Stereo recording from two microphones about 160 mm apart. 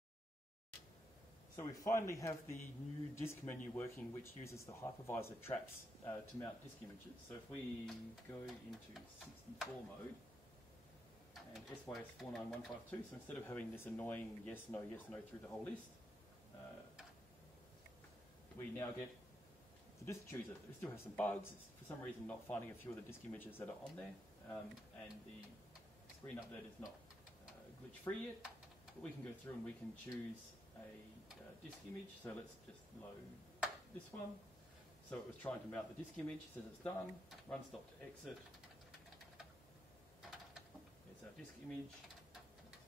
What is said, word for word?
So we finally have the new disk menu working, which uses the hypervisor traps uh, to mount disk images. So if we go into sixty-four mode and S Y S four nine one five two, so instead of having this annoying yes, no, yes, no through the whole list, uh, we now get the disk chooser. It still has some bugs. It's for some reason not finding a few of the disk images that are on there, um, and the screen update is not uh, glitch free yet, but we can go through and we can choose a uh, disk image. So let's just load this one. So it was trying to mount the disk image, says it's done, run stop to exit. There's our disk image. Let's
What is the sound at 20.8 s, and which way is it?
Speech, 10° left (ahead or behind).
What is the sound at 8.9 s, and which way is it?
Speech, centre (ahead or behind).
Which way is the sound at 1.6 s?
20° left (ahead or behind).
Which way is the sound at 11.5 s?
5° left (ahead or behind).